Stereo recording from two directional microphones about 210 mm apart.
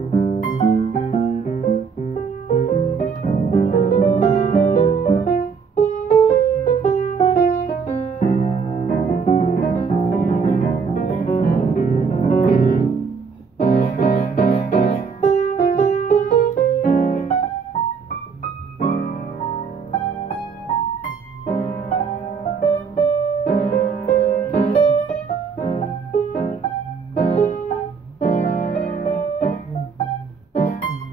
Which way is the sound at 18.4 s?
40° left (ahead or behind).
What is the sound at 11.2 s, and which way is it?
Music, 30° left (ahead or behind).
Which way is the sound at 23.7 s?
40° left (ahead or behind).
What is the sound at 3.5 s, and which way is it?
Music, 30° left (ahead or behind).